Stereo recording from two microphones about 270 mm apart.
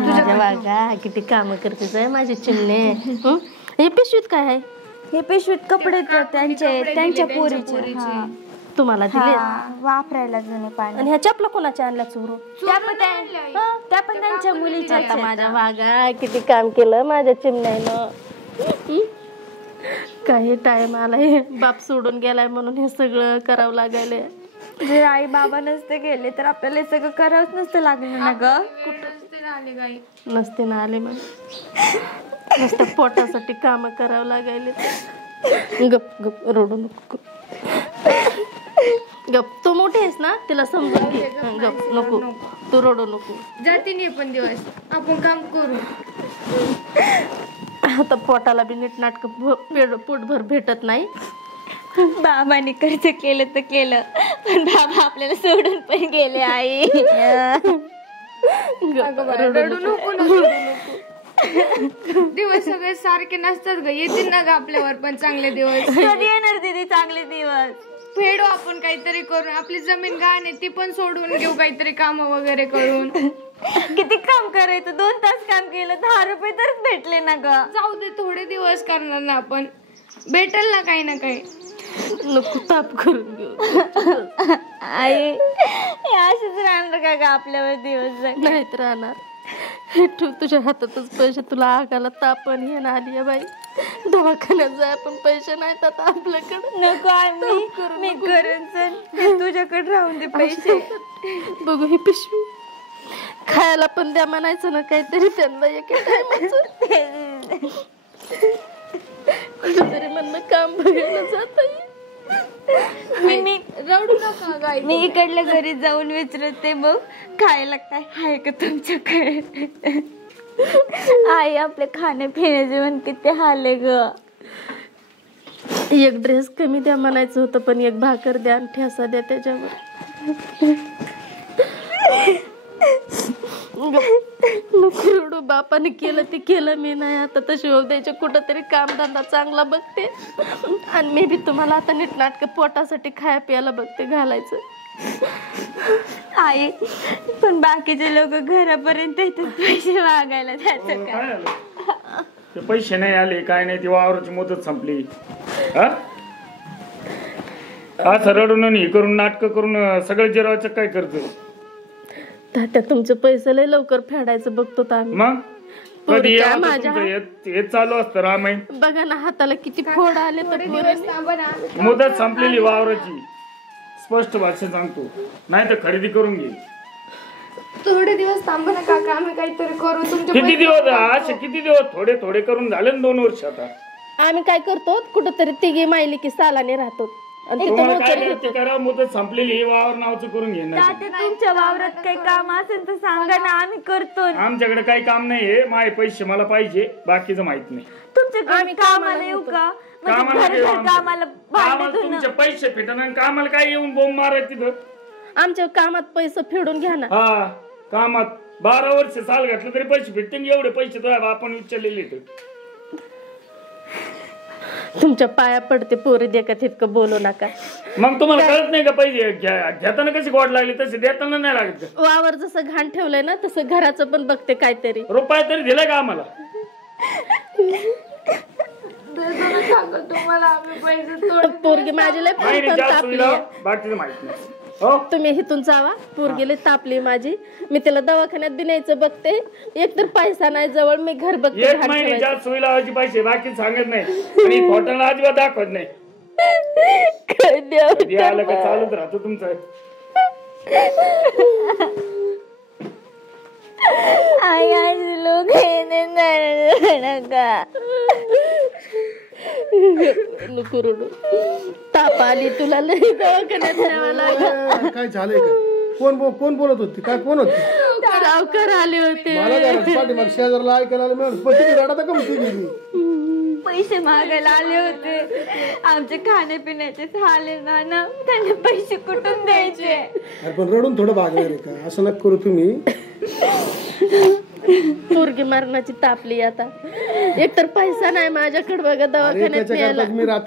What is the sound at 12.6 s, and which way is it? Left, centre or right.
A woman's voice, left.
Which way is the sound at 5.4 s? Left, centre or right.
Left.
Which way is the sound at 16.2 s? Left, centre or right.
Centre.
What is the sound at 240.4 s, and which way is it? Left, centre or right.
A woman's voice, centre.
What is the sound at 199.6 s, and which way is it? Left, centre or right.
A woman's voice, left.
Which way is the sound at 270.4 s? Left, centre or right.
Centre.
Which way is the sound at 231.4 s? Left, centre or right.
Right.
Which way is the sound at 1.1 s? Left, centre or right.
Right.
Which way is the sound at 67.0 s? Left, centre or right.
Left.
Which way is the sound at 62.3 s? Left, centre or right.
Left.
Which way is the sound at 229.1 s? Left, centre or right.
Left.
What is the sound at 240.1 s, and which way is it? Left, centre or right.
A woman's voice, right.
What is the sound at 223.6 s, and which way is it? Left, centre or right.
A woman's voice, right.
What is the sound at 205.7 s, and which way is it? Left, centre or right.
A woman's voice, right.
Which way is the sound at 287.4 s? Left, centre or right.
Right.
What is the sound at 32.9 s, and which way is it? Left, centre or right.
A woman's voice, right.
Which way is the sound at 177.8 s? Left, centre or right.
Left.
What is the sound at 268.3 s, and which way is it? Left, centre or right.
A woman's voice, right.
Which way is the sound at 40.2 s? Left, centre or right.
Right.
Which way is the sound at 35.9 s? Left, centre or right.
Right.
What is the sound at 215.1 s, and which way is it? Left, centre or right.
A woman's voice, right.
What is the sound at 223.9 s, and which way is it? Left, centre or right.
A woman's voice, right.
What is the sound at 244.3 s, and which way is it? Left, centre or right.
A man's voice, centre.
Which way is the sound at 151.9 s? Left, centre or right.
Centre.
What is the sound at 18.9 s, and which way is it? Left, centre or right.
A woman's voice, right.